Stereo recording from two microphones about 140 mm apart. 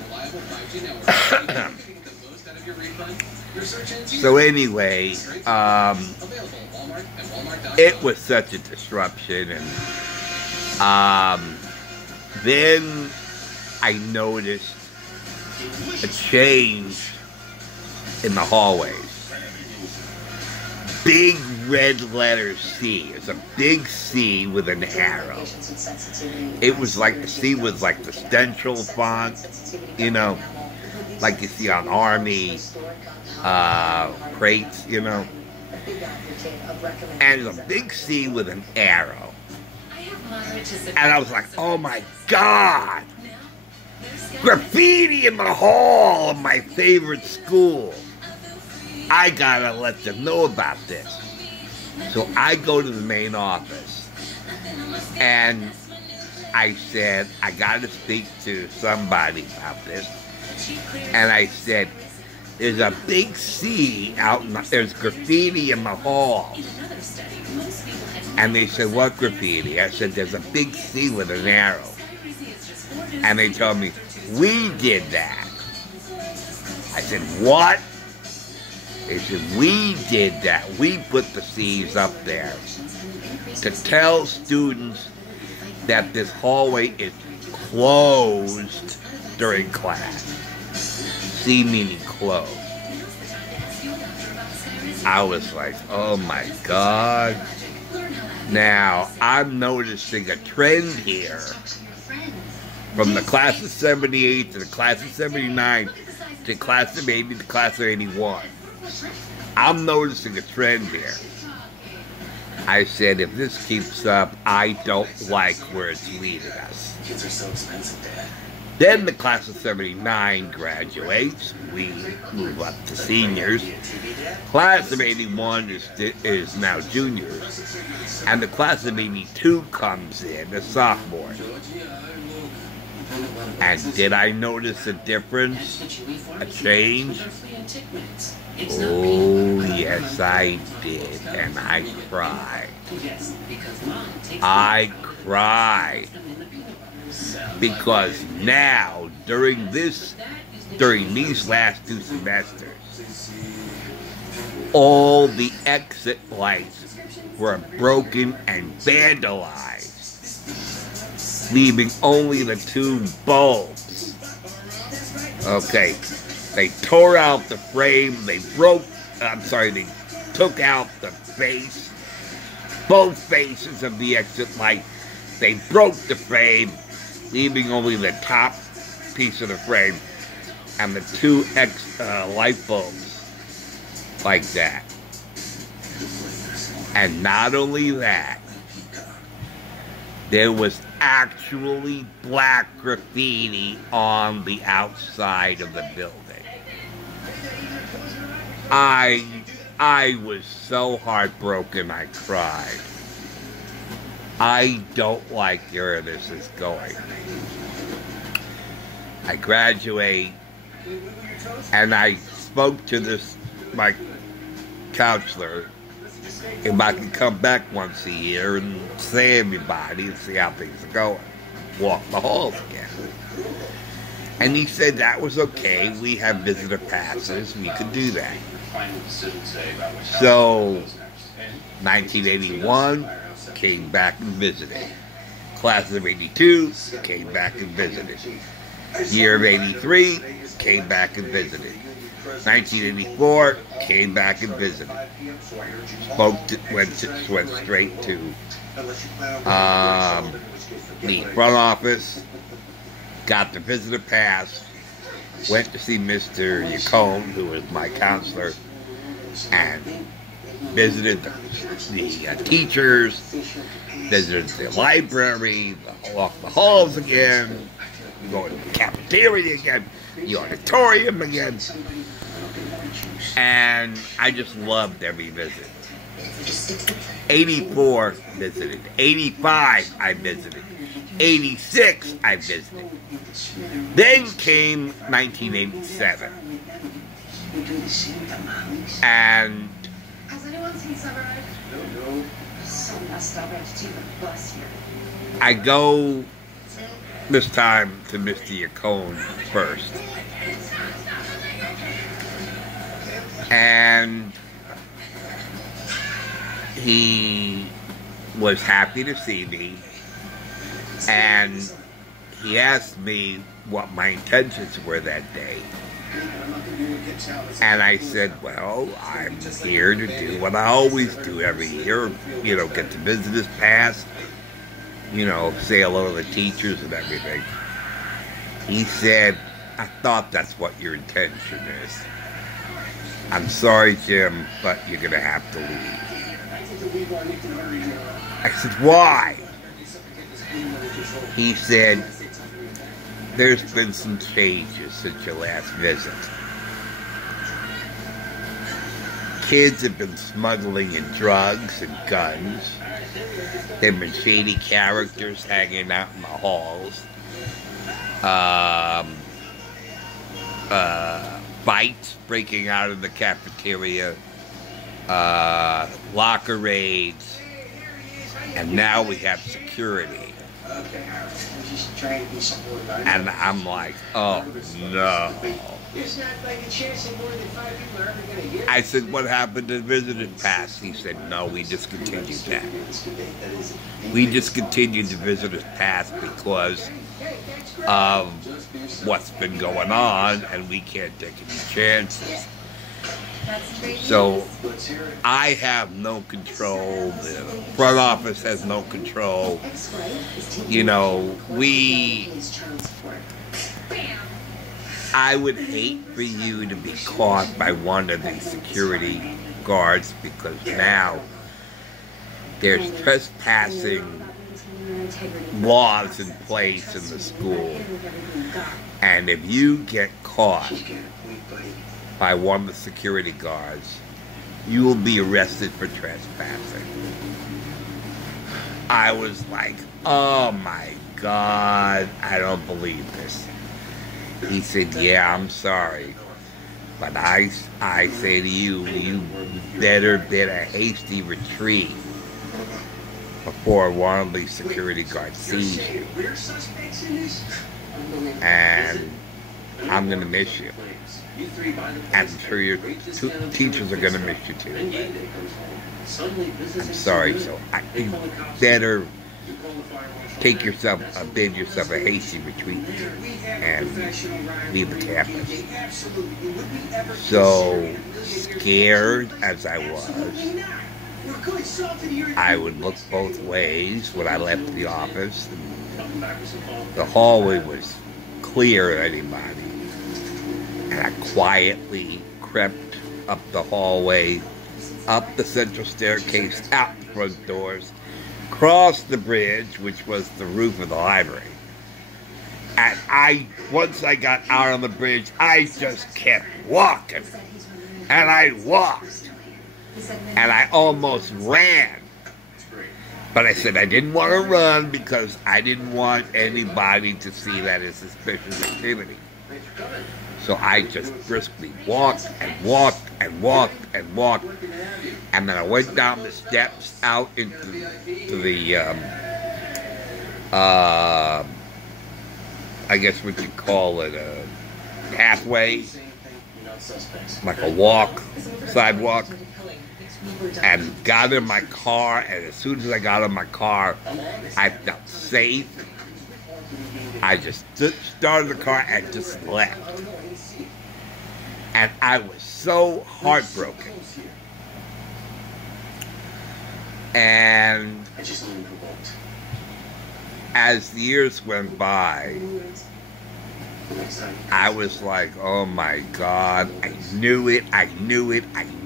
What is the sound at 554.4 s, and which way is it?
Speech, 20° left (ahead or behind).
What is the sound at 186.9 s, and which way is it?
Speech, 15° left (ahead or behind).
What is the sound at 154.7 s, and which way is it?
A man's voice, 20° left (ahead or behind).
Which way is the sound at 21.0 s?
15° left (ahead or behind).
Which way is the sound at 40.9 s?
15° left (ahead or behind).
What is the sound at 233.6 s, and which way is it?
Speech, 25° left (ahead or behind).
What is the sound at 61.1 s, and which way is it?
Speech, 15° left (ahead or behind).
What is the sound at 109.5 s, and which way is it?
Speech, 20° left (ahead or behind).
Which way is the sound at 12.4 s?
15° left (ahead or behind).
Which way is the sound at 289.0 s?
15° left (ahead or behind).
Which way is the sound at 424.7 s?
25° left (ahead or behind).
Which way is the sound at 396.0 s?
20° left (ahead or behind).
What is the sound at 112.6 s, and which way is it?
Speech, 15° left (ahead or behind).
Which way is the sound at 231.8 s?
20° left (ahead or behind).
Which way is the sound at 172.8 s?
15° left (ahead or behind).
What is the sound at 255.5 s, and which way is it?
Speech, 30° left (ahead or behind).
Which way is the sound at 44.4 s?
15° left (ahead or behind).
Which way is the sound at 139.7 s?
20° left (ahead or behind).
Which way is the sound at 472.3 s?
20° left (ahead or behind).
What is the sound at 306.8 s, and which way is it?
Speech, 20° left (ahead or behind).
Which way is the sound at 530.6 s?
15° left (ahead or behind).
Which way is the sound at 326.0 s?
25° left (ahead or behind).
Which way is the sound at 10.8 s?
15° left (ahead or behind).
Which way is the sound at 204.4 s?
25° left (ahead or behind).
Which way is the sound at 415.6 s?
20° left (ahead or behind).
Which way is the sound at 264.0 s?
30° left (ahead or behind).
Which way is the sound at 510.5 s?
20° left (ahead or behind).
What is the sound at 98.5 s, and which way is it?
Speech, 15° left (ahead or behind).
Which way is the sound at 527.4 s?
10° left (ahead or behind).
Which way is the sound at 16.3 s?
20° left (ahead or behind).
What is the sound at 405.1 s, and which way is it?
Speech, 25° left (ahead or behind).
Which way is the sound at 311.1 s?
15° left (ahead or behind).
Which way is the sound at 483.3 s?
20° left (ahead or behind).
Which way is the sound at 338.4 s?
25° left (ahead or behind).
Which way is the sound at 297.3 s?
15° left (ahead or behind).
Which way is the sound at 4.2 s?
15° left (ahead or behind).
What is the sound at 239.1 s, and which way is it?
Speech, 20° left (ahead or behind).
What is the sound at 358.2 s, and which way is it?
Speech, 10° left (ahead or behind).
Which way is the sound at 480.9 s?
20° left (ahead or behind).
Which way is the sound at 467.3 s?
20° left (ahead or behind).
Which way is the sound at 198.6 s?
10° left (ahead or behind).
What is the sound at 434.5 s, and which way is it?
Speech, 20° left (ahead or behind).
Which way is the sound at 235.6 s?
20° left (ahead or behind).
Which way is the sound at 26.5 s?
15° left (ahead or behind).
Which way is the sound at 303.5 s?
15° left (ahead or behind).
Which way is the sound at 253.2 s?
20° left (ahead or behind).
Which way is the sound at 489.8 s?
20° left (ahead or behind).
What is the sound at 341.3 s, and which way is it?
Speech, 25° left (ahead or behind).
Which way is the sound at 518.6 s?
15° left (ahead or behind).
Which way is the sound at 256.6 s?
25° left (ahead or behind).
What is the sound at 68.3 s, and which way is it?
Speech, 20° left (ahead or behind).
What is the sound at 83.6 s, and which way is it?
Speech, 20° left (ahead or behind).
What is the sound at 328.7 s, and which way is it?
Speech, 20° left (ahead or behind).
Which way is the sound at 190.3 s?
20° left (ahead or behind).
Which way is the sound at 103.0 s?
15° left (ahead or behind).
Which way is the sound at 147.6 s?
15° left (ahead or behind).